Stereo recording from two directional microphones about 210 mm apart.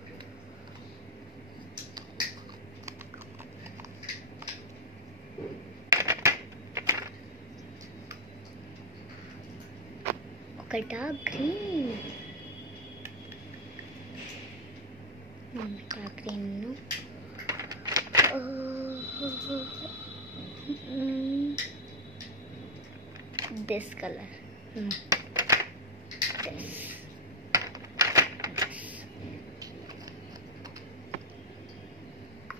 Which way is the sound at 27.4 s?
15° right (ahead or behind).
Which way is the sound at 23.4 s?
10° right (ahead or behind).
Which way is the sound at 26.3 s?
10° right (ahead or behind).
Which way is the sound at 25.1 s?
15° right (ahead or behind).